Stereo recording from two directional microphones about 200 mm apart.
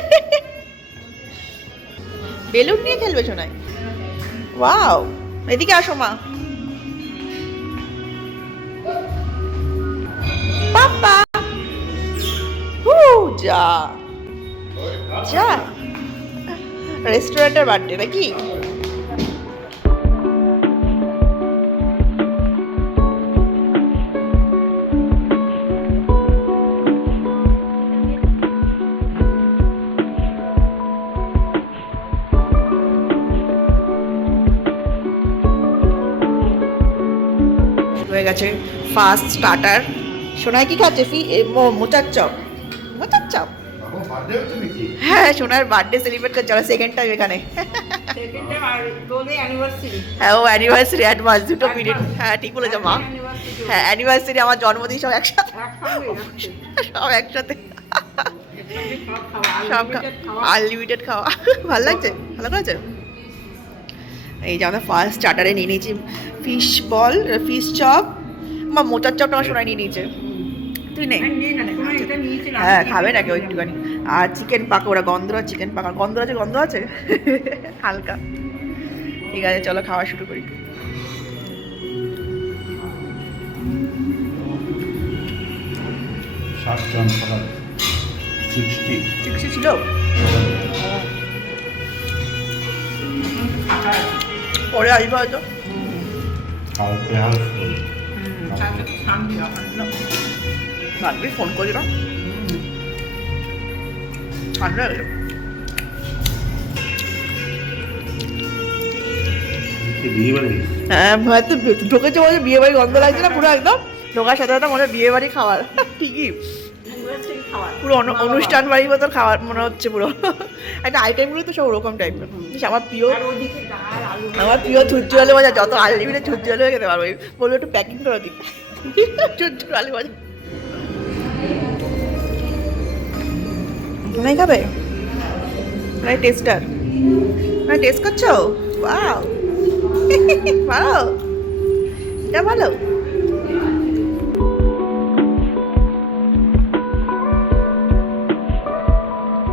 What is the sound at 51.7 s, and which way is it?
A woman's voice, centre (ahead or behind).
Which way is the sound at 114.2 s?
10° right (ahead or behind).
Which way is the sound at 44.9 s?
Centre (ahead or behind).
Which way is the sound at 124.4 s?
40° right (ahead or behind).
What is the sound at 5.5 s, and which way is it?
A woman's voice, 5° left (ahead or behind).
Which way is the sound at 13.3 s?
5° left (ahead or behind).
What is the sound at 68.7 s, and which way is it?
A woman's voice, 15° left (ahead or behind).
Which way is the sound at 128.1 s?
35° right (ahead or behind).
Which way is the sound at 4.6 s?
20° left (ahead or behind).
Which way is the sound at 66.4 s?
20° left (ahead or behind).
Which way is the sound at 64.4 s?
Centre (ahead or behind).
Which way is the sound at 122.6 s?
15° right (ahead or behind).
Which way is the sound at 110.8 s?
5° right (ahead or behind).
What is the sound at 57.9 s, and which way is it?
Hiccup, 5° right (ahead or behind).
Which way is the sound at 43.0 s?
25° right (ahead or behind).